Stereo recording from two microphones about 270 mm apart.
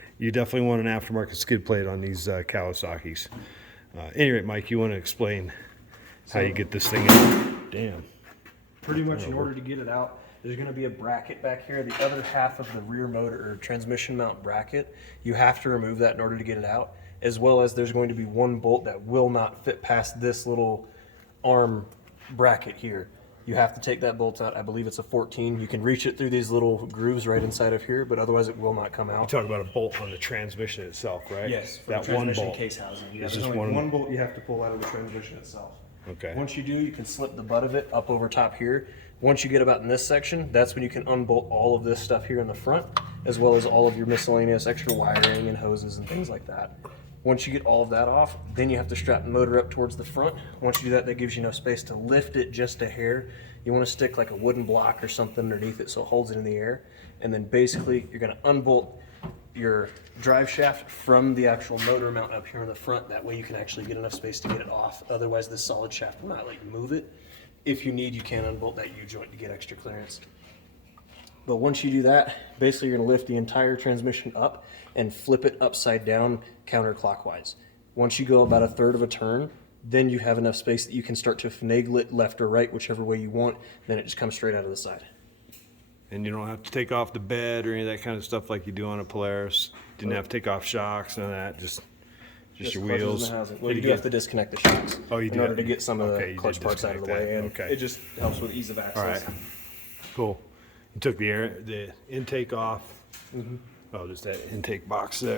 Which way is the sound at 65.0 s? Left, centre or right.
Left.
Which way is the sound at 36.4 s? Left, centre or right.
Left.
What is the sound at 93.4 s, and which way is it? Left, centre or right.
Speech, left.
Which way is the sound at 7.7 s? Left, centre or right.
Right.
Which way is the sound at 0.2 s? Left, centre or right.
Centre.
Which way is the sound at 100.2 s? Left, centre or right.
Centre.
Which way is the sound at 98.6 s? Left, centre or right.
Left.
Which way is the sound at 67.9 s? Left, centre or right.
Left.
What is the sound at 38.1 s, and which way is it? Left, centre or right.
A man's voice, left.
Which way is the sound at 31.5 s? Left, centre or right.
Left.